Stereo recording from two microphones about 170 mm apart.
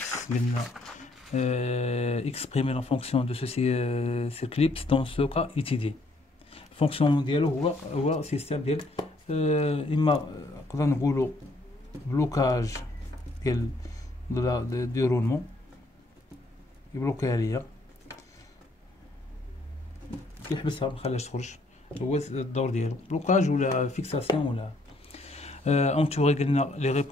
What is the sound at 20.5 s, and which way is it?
Speech, 25° left (ahead or behind).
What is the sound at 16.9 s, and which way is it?
Speech, 20° left (ahead or behind).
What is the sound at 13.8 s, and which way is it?
Speech, 20° left (ahead or behind).